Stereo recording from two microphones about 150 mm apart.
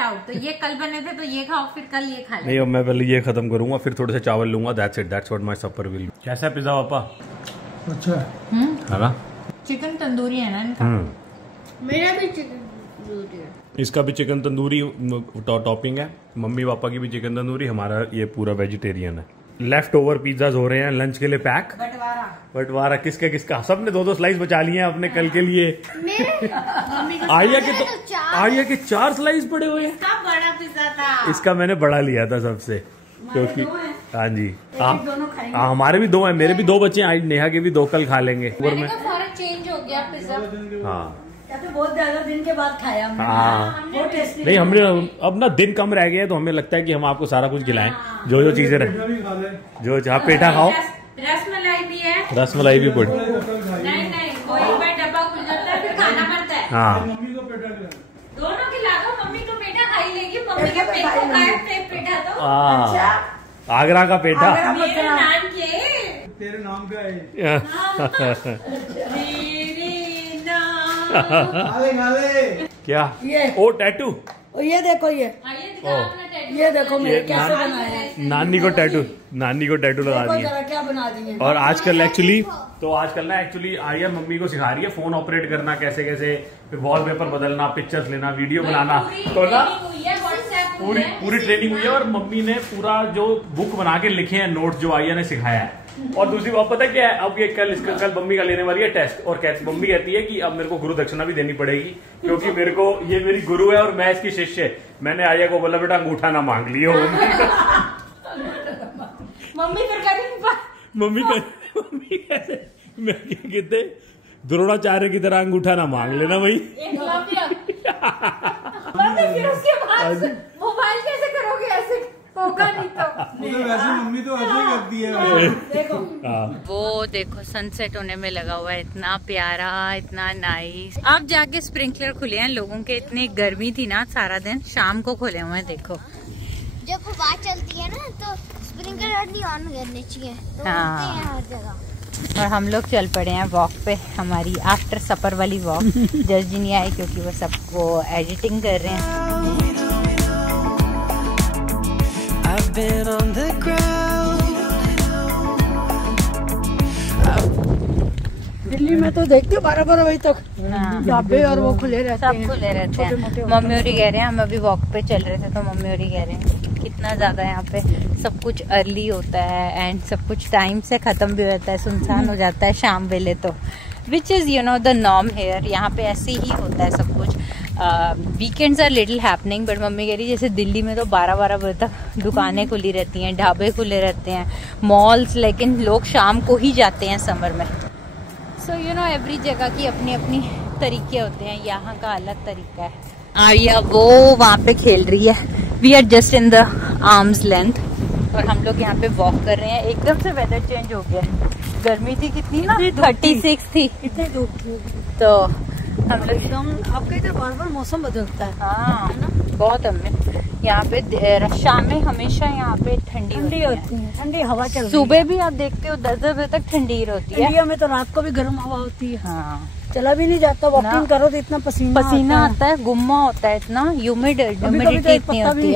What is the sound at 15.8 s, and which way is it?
A woman's voice, 25° right (ahead or behind).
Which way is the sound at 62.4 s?
25° left (ahead or behind).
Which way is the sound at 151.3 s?
Centre (ahead or behind).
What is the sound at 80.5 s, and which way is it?
A woman's voice, centre (ahead or behind).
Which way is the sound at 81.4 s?
20° left (ahead or behind).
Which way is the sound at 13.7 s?
45° right (ahead or behind).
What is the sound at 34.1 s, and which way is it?
A man's voice, 15° left (ahead or behind).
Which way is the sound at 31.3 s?
15° left (ahead or behind).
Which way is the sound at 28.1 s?
10° left (ahead or behind).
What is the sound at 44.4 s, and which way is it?
A man's voice, 30° left (ahead or behind).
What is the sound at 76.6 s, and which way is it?
A woman's voice, 45° left (ahead or behind).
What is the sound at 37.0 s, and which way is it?
A man's voice, 25° left (ahead or behind).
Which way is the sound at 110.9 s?
40° left (ahead or behind).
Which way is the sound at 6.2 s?
10° right (ahead or behind).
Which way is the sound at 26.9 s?
30° left (ahead or behind).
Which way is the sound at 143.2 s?
10° left (ahead or behind).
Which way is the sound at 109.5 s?
30° right (ahead or behind).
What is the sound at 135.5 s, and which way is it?
Speech, 30° left (ahead or behind).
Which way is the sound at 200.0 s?
10° right (ahead or behind).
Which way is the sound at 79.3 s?
5° left (ahead or behind).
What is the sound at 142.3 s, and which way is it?
Speech, 10° right (ahead or behind).